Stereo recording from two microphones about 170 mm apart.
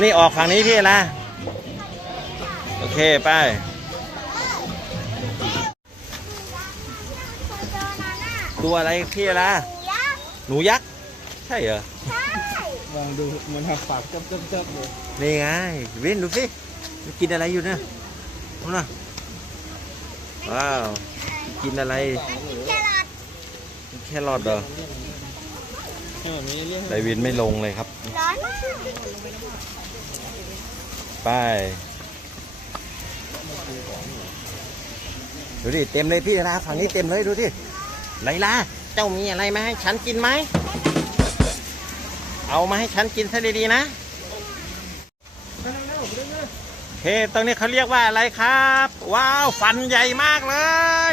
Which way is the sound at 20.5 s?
Centre (ahead or behind).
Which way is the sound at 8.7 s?
5° right (ahead or behind).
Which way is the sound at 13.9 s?
55° left (ahead or behind).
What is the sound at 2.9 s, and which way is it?
Speech, centre (ahead or behind).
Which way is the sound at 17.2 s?
5° right (ahead or behind).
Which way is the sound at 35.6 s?
15° right (ahead or behind).